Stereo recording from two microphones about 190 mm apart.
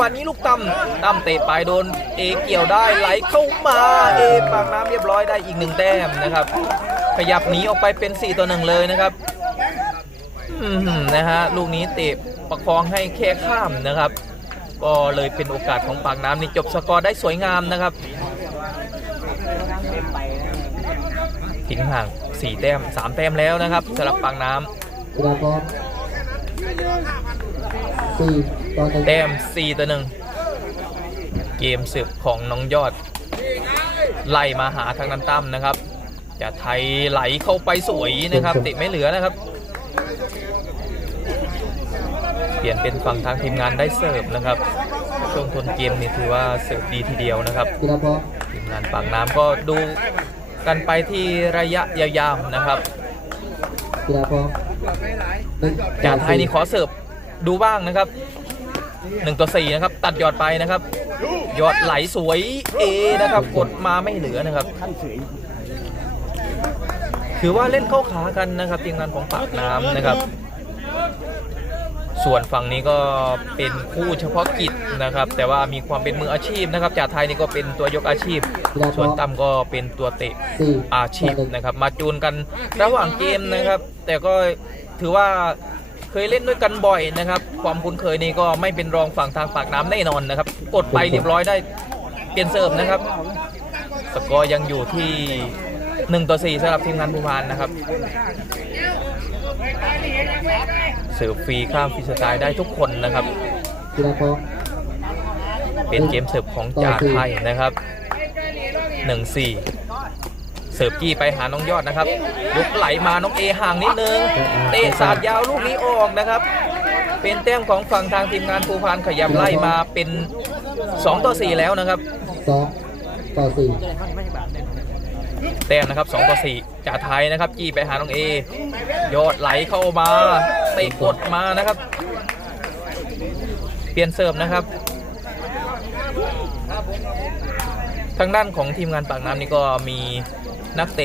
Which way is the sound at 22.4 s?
Centre (ahead or behind).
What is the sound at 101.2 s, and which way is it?
Speech, centre (ahead or behind).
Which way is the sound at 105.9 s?
Centre (ahead or behind).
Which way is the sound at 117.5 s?
Centre (ahead or behind).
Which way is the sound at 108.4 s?
50° right (ahead or behind).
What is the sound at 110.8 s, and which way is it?
Speech, centre (ahead or behind).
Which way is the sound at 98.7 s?
50° right (ahead or behind).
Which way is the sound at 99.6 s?
50° right (ahead or behind).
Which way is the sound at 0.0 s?
Centre (ahead or behind).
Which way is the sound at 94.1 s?
Centre (ahead or behind).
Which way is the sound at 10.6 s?
Centre (ahead or behind).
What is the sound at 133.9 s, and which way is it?
Speech, centre (ahead or behind).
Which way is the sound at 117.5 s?
Centre (ahead or behind).